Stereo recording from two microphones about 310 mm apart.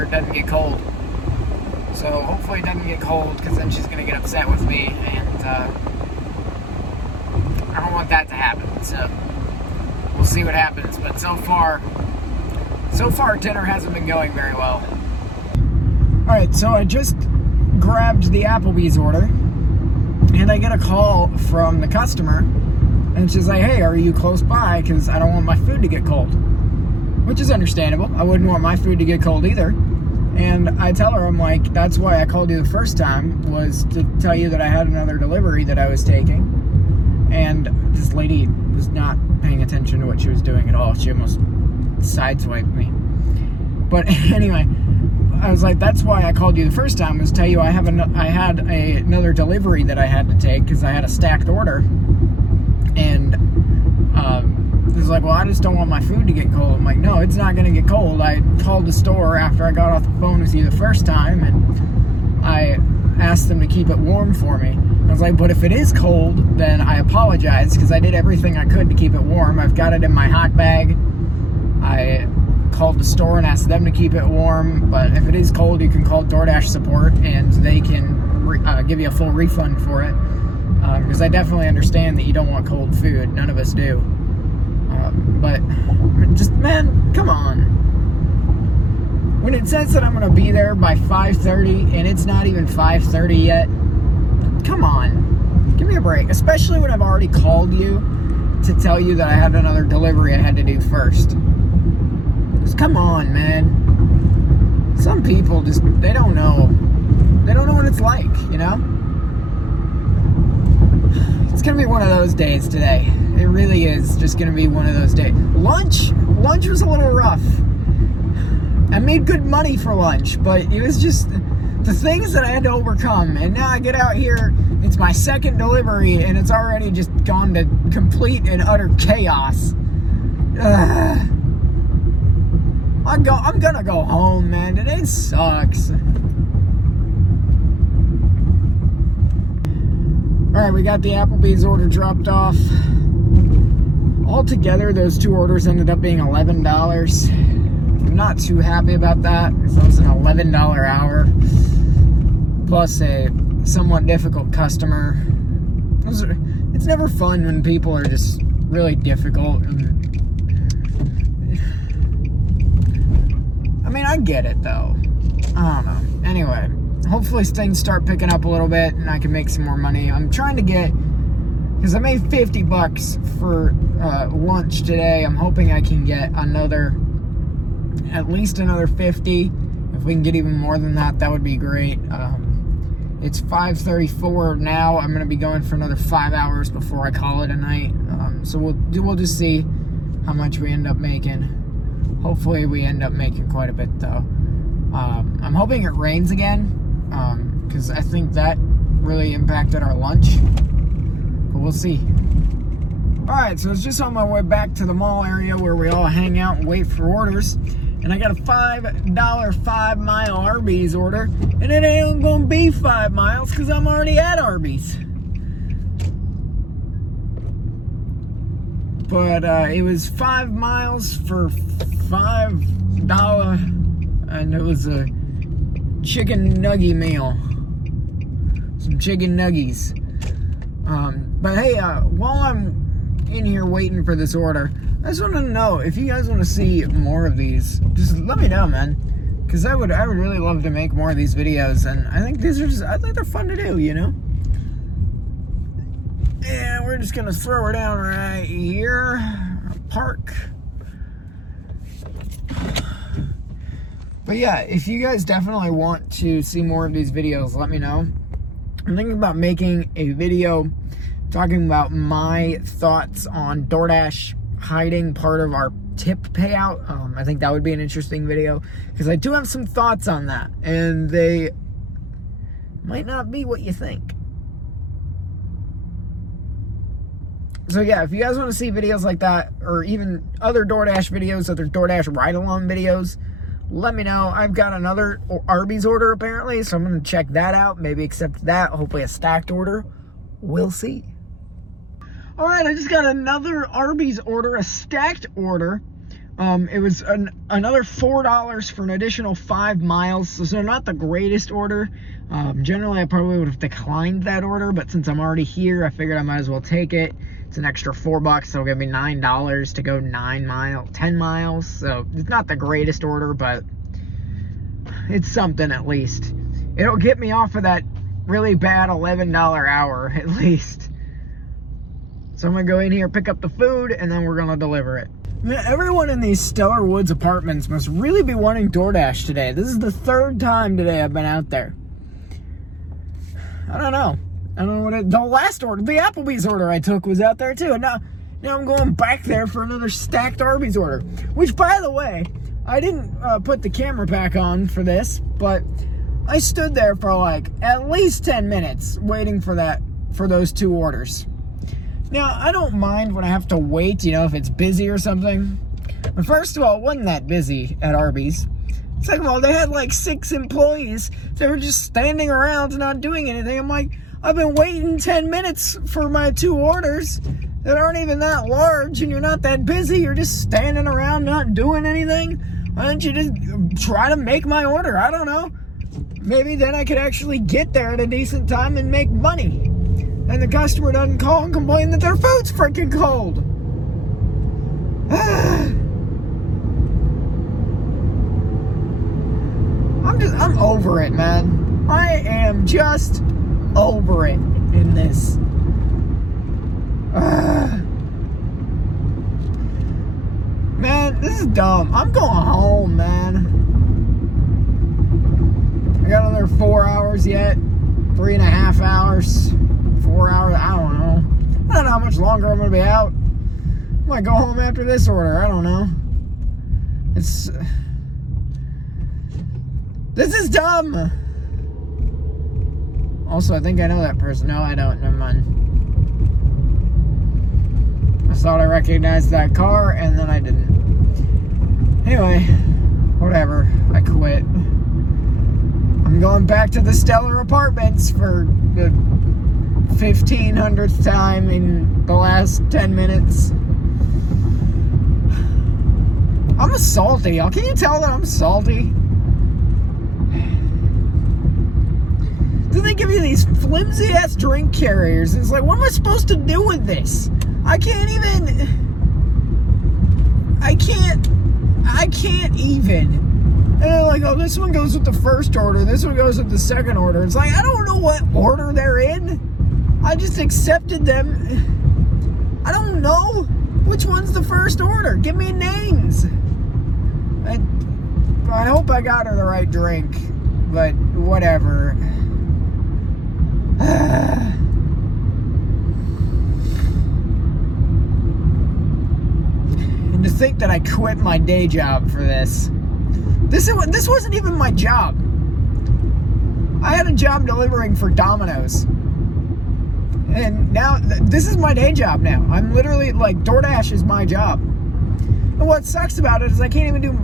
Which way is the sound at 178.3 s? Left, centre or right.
Centre.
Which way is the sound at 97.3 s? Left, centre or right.
Centre.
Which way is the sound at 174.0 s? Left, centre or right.
Centre.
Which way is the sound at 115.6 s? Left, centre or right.
Centre.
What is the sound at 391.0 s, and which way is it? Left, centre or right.
Speech, centre.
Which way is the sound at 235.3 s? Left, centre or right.
Centre.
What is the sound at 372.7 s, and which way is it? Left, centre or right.
Speech, centre.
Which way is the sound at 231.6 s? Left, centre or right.
Left.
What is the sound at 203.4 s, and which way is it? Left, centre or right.
Speech, left.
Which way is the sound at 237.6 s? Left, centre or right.
Centre.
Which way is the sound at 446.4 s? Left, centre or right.
Centre.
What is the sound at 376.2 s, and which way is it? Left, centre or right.
Speech, centre.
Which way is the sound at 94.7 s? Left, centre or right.
Left.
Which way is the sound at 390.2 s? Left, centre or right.
Centre.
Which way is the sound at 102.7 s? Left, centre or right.
Centre.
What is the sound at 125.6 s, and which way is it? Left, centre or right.
Speech, centre.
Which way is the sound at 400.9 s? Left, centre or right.
Centre.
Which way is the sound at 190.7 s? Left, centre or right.
Centre.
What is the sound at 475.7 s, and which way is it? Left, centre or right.
Speech, centre.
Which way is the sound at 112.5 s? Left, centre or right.
Centre.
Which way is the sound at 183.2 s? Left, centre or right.
Centre.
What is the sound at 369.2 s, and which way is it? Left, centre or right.
Speech, centre.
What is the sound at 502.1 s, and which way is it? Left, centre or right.
Speech, left.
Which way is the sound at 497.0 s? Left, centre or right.
Centre.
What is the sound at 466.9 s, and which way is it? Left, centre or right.
Speech, left.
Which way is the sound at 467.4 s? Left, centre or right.
Centre.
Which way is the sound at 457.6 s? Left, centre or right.
Centre.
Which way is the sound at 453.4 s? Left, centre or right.
Centre.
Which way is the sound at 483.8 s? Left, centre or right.
Centre.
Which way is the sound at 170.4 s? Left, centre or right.
Centre.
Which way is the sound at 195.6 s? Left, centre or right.
Centre.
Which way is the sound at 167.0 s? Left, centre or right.
Centre.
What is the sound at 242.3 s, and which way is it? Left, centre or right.
Speech, left.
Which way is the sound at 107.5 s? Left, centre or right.
Left.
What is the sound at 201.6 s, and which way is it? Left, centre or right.
Speech, centre.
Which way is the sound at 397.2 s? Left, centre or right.
Centre.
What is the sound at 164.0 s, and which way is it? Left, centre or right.
Vehicle, centre.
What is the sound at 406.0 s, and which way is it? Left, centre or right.
Speech, centre.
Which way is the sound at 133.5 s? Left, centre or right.
Centre.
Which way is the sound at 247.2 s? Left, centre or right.
Left.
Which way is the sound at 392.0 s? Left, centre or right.
Centre.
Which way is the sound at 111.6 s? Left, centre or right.
Left.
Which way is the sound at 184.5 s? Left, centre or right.
Centre.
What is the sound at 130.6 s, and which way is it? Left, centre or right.
Speech, centre.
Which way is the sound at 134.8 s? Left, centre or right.
Centre.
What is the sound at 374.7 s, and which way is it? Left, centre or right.
Speech, left.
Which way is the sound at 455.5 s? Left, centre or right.
Left.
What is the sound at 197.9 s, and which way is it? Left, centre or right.
Speech, centre.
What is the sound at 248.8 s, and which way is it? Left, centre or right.
Speech, left.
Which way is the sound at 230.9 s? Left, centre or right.
Centre.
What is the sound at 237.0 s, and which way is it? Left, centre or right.
Speech, left.